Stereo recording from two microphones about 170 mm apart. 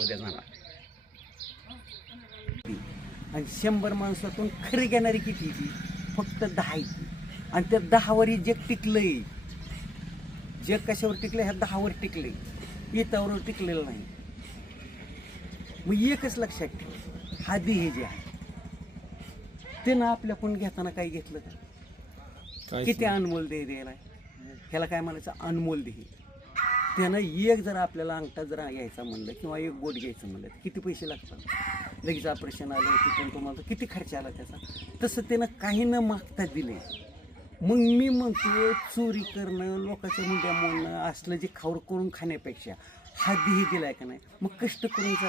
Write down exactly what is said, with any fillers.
उद्या जाणार. आणि शंभर माणसातून खरी घेणारी कितीची? फक्त दहा येते. आणि त्या दहावरही जग टिकलंय. जग कशावर टिकलंय? ह्या दहावर टिकलंय, इतावर टिकलेलं नाही. मग एकच लक्षात ठेव, आधी हे जे आहे त्यानं आपल्याकडून घेताना काही घेतलं का? किती अनमोल देह द्यायला, ह्याला काय म्हणायचं? अनमोल देह. त्यानं एक जर आपल्याला अंगठा जर घ्यायचा म्हणलं किंवा एक बोट घ्यायचं म्हणलं तर किती पैसे लागतात? लगेच ऑपरेशन आलं तिथून तुम्हाला किती खर्च आला त्याचा. तसं त्यानं काही न मागता दिले. मग मी म्हणतो चोरी करणं, लोकांच्या मुंड्या मोडणं, असलं जे खावर करून खाण्यापेक्षा हा देह दिलाय का नाही, मग कष्ट करून जर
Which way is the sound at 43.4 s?
50° left (ahead or behind).